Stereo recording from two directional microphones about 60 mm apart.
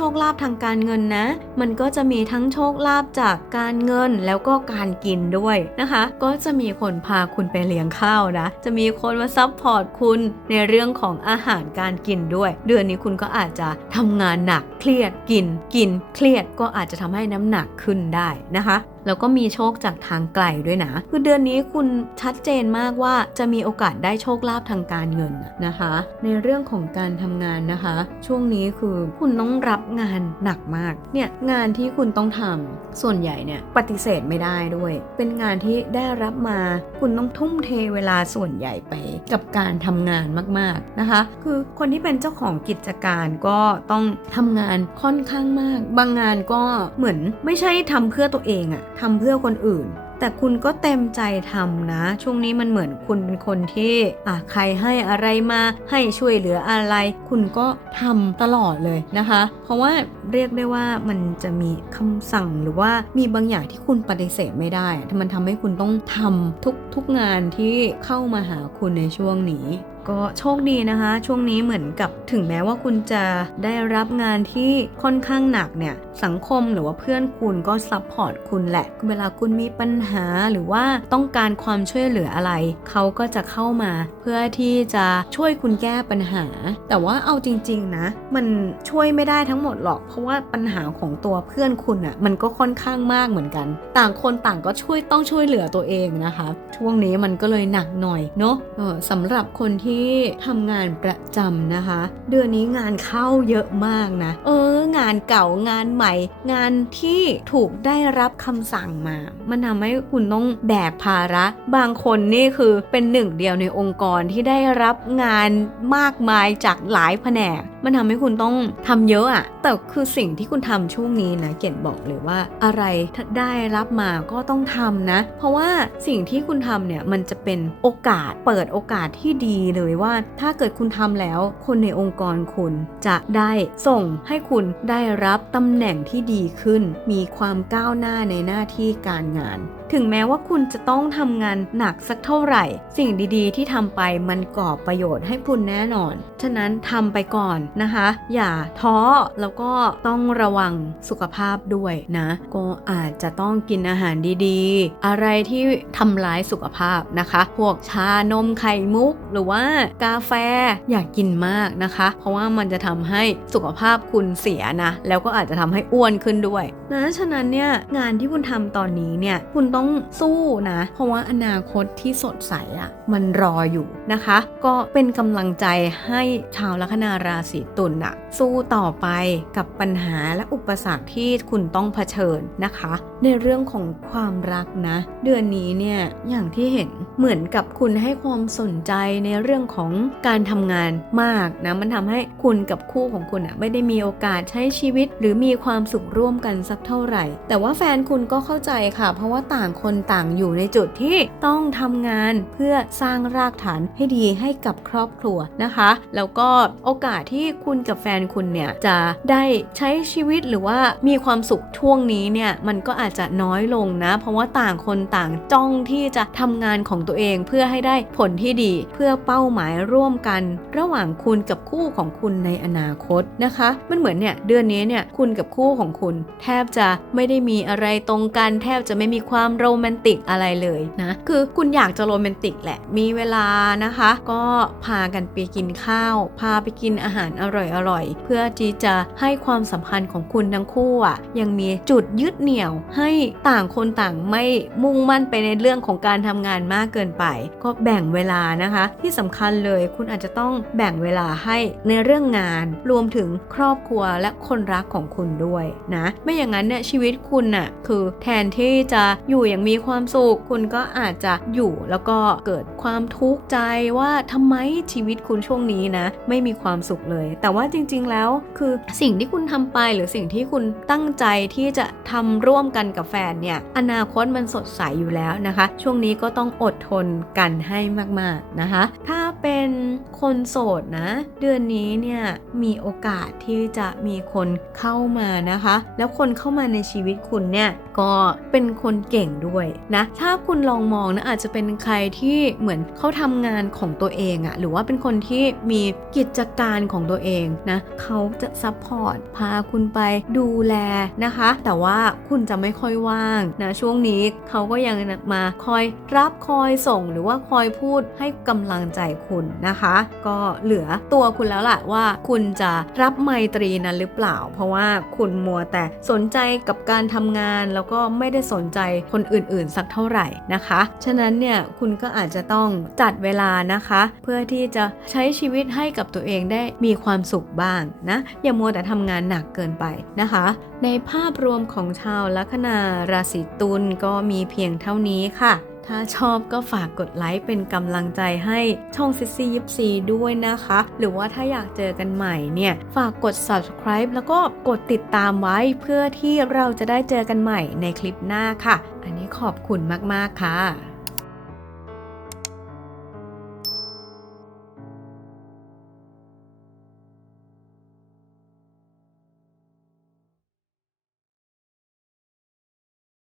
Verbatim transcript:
โชคลาภทางการเงินนะมันก็จะมีทั้งโชคลาภจากการเงินแล้วก็การกินด้วยนะคะก็จะมีคนพาคุณไปเลี้ยงข้าวนะจะมีคนมาซัพพอร์ตคุณในเรื่องของอาหารการกินด้วยเดือนนี้คุณก็อาจจะทำงานหนักเครียดกินกินเครียดก็อาจจะทำให้น้ำหนักขึ้นได้นะคะแล้วก็มีโชคจากทางไกลด้วยนะคือเดือนนี้คุณชัดเจนมากว่าจะมีโอกาสได้โชคลาภทางการเงินนะคะในเรื่องของการทำงานนะคะช่วงนี้คือคุณต้องรับงานหนักมากเนี่ยงานที่คุณต้องทำส่วนใหญ่เนี่ยปฏิเสธไม่ได้ด้วยเป็นงานที่ได้รับมาคุณต้องทุ่มเทเวลาส่วนใหญ่ไปกับการทำงานมากๆนะคะคือคนที่เป็นเจ้าของกิจการก็ต้องทำงานค่อนข้างมากบางงานก็เหมือนไม่ใช่ทำเพื่อตัวเองอะทำเพื่อคนอื่นแต่คุณก็เต็มใจทำนะช่วงนี้มันเหมือนคุณเป็นคนที่อ่ะใครให้อะไรมาให้ช่วยเหลืออะไรคุณก็ทำตลอดเลยนะคะเพราะว่าเรียกได้ว่ามันจะมีคำสั่งหรือว่ามีบางอย่างที่คุณปฏิเสธไม่ได้มันทำให้คุณต้องทำทุกทุกงานที่เข้ามาหาคุณในช่วงนี้ก็โชคดีนะคะช่วงนี้เหมือนกับถึงแม้ว่าคุณจะได้รับงานที่ค่อนข้างหนักเนี่ยสังคมหรือว่าเพื่อนคุณก็ซัพพอร์ตคุณแหละเวลาคุณมีปัญหาหรือว่าต้องการความช่วยเหลืออะไรเขาก็จะเข้ามาเพื่อที่จะช่วยคุณแก้ปัญหาแต่ว่าเอาจริงๆนะมันช่วยไม่ได้ทั้งหมดหรอกเพราะว่าปัญหาของตัวเพื่อนคุณอ่ะมันก็ค่อนข้างมากเหมือนกันต่างคนต่างก็ช่วยต้องช่วยเหลือตัวเองนะคะช่วงนี้มันก็เลยหนักหน่อยเนาะเออสำหรับคนที่ที่ทำงานประจำนะคะเดือนนี้งานเข้าเยอะมากนะเอองานเก่างานใหม่งานที่ถูกได้รับคำสั่งมามันทำให้คุณต้องแบกภาระบางคนนี่คือเป็นหนึ่งเดียวในองค์กรที่ได้รับงานมากมายจากหลายแผนกมันทำให้คุณต้องทำเยอะอะแต่คือสิ่งที่คุณทำช่วงนี้นะเกดบอกเลยว่าอะไรถ้าได้รับมาก็ต้องทำนะเพราะว่าสิ่งที่คุณทำเนี่ยมันจะเป็นโอกาสเปิดโอกาสที่ดีเลยว่าถ้าเกิดคุณทำแล้วคนในองค์กรคุณจะได้ส่งให้คุณได้รับตำแหน่งที่ดีขึ้นมีความก้าวหน้าในหน้าที่การงานถึงแม้ว่าคุณจะต้องทำงานหนักสักเท่าไหร่สิ่งดีๆที่ทำไปมันก่อประโยชน์ให้คุณแน่นอนฉะนั้นทำไปก่อนนะคะอย่าท้อแล้วก็ต้องระวังสุขภาพด้วยนะก็อาจจะต้องกินอาหารดีๆอะไรที่ทำร้ายสุขภาพนะคะพวกชานมไข่มุกหรือว่ากาแฟอย่ากินมากนะคะเพราะว่ามันจะทำให้สุขภาพคุณเสียนะแล้วก็อาจจะทำให้อ้วนขึ้นด้วยนะฉะนั้นเนี่ยงานที่คุณทำตอนนี้เนี่ยคุณต้องสู้นะเพราะว่าอนาคตที่สดใสอ่ะมันรออยู่นะคะก็เป็นกำลังใจให้ชาวลัคนาราศีตุลน่ะสู้ต่อไปกับปัญหาและอุปสรรคที่คุณต้องเผชิญนะคะ ในเรื่องของความรักนะเดือนนี้เนี่ยอย่างที่เห็นเหมือนกับคุณให้ความสนใจในเรื่องของการทำงานมากนะมันทำให้คุณกับคู่ของคุณอ่ะไม่ได้มีโอกาสใช้ชีวิตหรือมีความสุขร่วมกันสักเท่าไหร่แต่ว่าแฟนคุณก็เข้าใจค่ะเพราะว่าต่างคนต่างอยู่ในจุดที่ต้องทำงานเพื่อสร้างรากฐานให้ดีให้กับครอบครัวนะคะแล้วก็โอกาสที่คุณกับแฟนคุณเนี่ยจะได้ใช้ชีวิตหรือว่ามีความสุขช่วงนี้เนี่ยมันก็อาจจะน้อยลงนะเพราะว่าต่างคนต่างจ้องที่จะทำงานของตัวเองเพื่อให้ได้ผลที่ดีเพื่อเป้าหมายร่วมกันระหว่างคุณกับคู่ของคุณในอนาคตนะคะมันเหมือนเนี่ยเดือนนี้เนี่ยคุณกับคู่ของคุณแทบจะไม่ได้มีอะไรตรงกันแทบจะไม่มีความโรแมนติกอะไรเลยนะคือคุณอยากจะโรแมนติกแหละมีเวลานะคะก็พากันไปกินข้าวพาไปกินอาหารอร่อยๆเพื่อที่จะให้ความสัมพันธ์ของคุณทั้งคู่อ่ะยังมีจุดยึดเหนี่ยวให้ต่างคนต่างไม่มุ่งมั่นไปในเรื่องของการทำงานมากเกินไปก็แบ่งเวลานะคะที่สำคัญเลยคุณอาจจะต้องแบ่งเวลาให้ในเรื่องงานรวมถึงครอบครัวและคนรักของคุณด้วยนะไม่อย่างนั้นเนี่ยชีวิตคุณน่ะคือแทนที่จะอยู่อย่างมีความสุขคุณก็อาจจะอยู่แล้วก็เกิดความทุกข์ใจว่าทำไมชีวิตคุณช่วงนี้นะไม่มีความสุขเลยแต่ว่าจริงๆแล้วคือสิ่งที่คุณทำไปหรือสิ่งที่คุณตั้งใจที่จะทำร่วมกันกับแฟนเนี่ยอนาคตมันสดใสอยู่แล้วนะคะช่วงนี้ก็ต้องอดทนกันให้มากๆนะคะถ้าเป็นคนโสดนะเดือนนี้เนี่ยมีโอกาสที่จะมีคนเข้ามานะคะแล้วคนเข้ามาในชีวิตคุณเนี่ยก็เป็นคนเก่งด้วยนะถ้าคุณลองมองนะอาจจะเป็นใครที่เหมือนเขาทำงานของตัวเองอะหรือว่าเป็นคนที่มีกิจการของตัวเองนะเขาจะซัพพอร์ตพาคุณไปดูแลนะคะแต่ว่าคุณจะไม่ค่อยว่างนะช่วงนี้เขาก็ยังมาคอยรับคอยส่งหรือว่าคอยพูดให้กำลังใจคุณนะคะก็เหลือตัวคุณแล้วล่ะว่าคุณจะรับไมตรีนั้นหรือเปล่าเพราะว่าคุณมัวแต่สนใจกับการทำงานแล้วก็ไม่ได้สนใจคนอื่นๆสักเท่าไหร่นะคะฉะนั้นเนี่ยคุณก็อาจจะต้องจัดเวลานะคะเพื่อที่จะใช้ชีวิตให้กับตัวเองได้มีความสุขบ้างนะอย่ามัวแต่ทำงานหนักเกินไปนะคะในภาพรวมของชาวลัคนาราศีตุลก็มีเพียงเท่านี้ค่ะถ้าชอบก็ฝากกดไลค์เป็นกำลังใจให้ช่องซิซี่ยิปซีด้วยนะคะหรือว่าถ้าอยากเจอกันใหม่เนี่ยฝากกด ซับสไครบ์ แล้วก็กดติดตามไว้เพื่อที่เราจะได้เจอกันใหม่ในคลิปหน้าค่ะอันนี้ขอบคุณมากๆค่ะ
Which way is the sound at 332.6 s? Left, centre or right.
Left.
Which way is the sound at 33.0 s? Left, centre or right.
Right.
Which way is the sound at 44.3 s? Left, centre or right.
Right.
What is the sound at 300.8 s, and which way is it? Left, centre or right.
Speech, left.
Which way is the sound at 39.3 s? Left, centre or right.
Right.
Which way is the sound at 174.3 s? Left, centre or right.
Centre.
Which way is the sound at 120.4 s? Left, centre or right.
Centre.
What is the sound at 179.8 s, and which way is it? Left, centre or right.
A woman's voice, right.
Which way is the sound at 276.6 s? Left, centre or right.
Right.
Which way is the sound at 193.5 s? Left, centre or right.
Right.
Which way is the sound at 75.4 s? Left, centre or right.
Centre.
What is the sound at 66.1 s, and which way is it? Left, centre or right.
Speech, right.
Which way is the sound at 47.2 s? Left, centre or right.
Right.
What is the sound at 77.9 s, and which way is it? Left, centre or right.
Speech, right.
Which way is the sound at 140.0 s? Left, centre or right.
Right.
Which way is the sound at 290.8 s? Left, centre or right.
Centre.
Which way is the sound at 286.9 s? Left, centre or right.
Left.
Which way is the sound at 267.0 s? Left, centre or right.
Right.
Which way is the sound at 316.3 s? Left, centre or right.
Left.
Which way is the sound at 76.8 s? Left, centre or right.
Right.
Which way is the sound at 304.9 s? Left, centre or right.
Left.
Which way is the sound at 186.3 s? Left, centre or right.
Right.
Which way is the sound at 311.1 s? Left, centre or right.
Left.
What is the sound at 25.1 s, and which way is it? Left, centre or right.
Speech, right.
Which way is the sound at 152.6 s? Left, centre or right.
Right.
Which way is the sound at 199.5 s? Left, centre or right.
Right.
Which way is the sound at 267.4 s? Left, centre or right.
Right.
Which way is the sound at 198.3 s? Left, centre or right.
Right.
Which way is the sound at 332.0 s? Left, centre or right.
Left.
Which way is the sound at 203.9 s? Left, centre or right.
Right.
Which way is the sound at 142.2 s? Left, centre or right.
Centre.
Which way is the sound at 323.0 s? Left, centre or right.
Right.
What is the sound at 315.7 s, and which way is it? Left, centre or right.
Speech, left.